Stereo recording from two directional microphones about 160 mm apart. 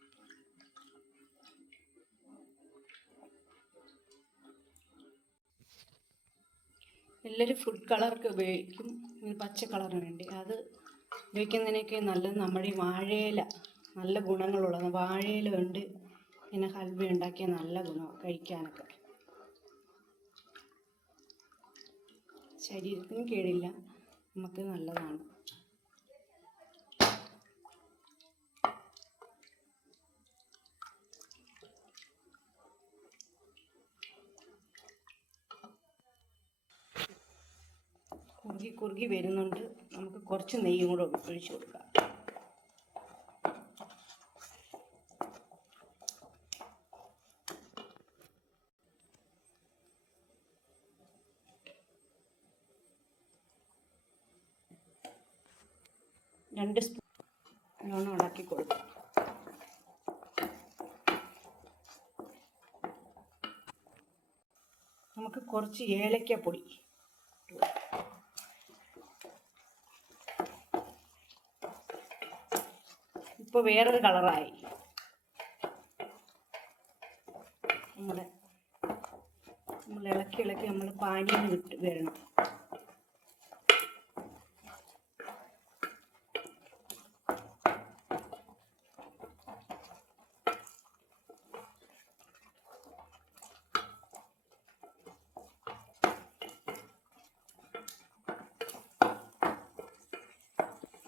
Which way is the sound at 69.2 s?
15° left (ahead or behind).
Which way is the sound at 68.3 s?
15° left (ahead or behind).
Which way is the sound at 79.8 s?
5° left (ahead or behind).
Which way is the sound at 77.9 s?
10° left (ahead or behind).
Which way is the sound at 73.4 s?
5° left (ahead or behind).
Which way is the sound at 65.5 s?
5° left (ahead or behind).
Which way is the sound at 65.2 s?
5° left (ahead or behind).